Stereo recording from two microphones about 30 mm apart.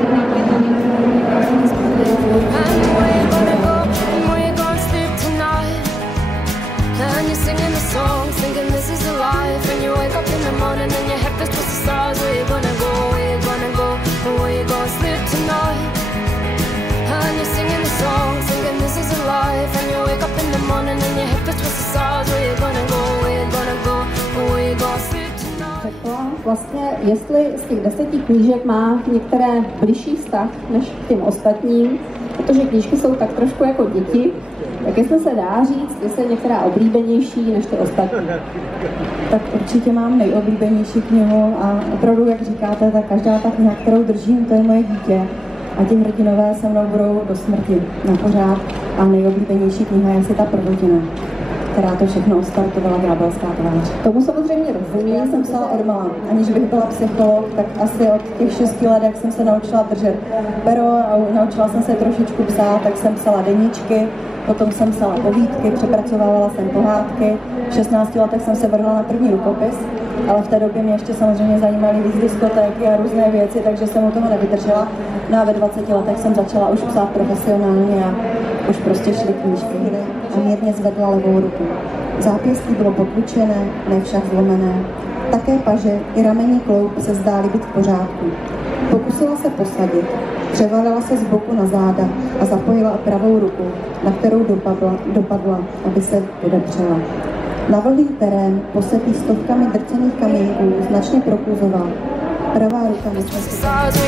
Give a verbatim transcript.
Vlastně, jestli z těch deseti knížek má některé bližší vztah než k těm ostatním, protože knížky jsou tak trošku jako děti, tak jestli se dá říct, jestli je některá oblíbenější než ty ostatní. Tak určitě mám nejoblíbenější knihu a opravdu, jak říkáte, tak každá ta kniha, kterou držím, to je moje dítě. A ti hrdinové se mnou budou do smrti na pořád. A nejoblíbenější kniha je asi ta Prvotina, která to všechno odstartovala, Ďábelská tvář. Tomu samozřejmě rozumím. Já jsem psala od mala. Aniž bych byla psycholog, tak asi od těch šesti let, jak jsem se naučila držet pero a naučila jsem se trošičku psát, tak jsem psala deníčky, potom jsem psala povídky, přepracovávala jsem pohádky. V šestnácti letech jsem se vrhla na první rukopis, ale v té době mě ještě samozřejmě zajímaly víc diskotéky a různé věci, takže jsem u toho nevydržela. No a ve dvaceti letech jsem začala už psát profesionálně a už prostě šly knížky a mírně zvedla levou ruku. Zápěstí bylo potlučené, ne však zlomené. Také paže i ramenní kloup se zdály být v pořádku. Pokusila se posadit, převalila se z boku na záda a zapojila pravou ruku, na kterou dopadla, dopadla aby se podepřela. Na vlhý terén, posetý stovkami drcených kamínků, značně prokuzoval. Pravá ruka nesnesla.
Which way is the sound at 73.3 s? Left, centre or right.
Right.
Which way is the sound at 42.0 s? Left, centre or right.
Right.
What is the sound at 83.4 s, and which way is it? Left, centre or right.
A woman's voice, centre.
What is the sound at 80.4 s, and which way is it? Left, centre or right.
A woman's voice, right.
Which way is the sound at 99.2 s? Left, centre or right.
Centre.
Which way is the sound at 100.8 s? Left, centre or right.
Centre.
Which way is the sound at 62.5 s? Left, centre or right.
Right.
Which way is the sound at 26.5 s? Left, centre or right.
Right.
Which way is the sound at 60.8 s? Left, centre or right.
Centre.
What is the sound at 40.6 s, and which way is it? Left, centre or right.
A woman's voice, right.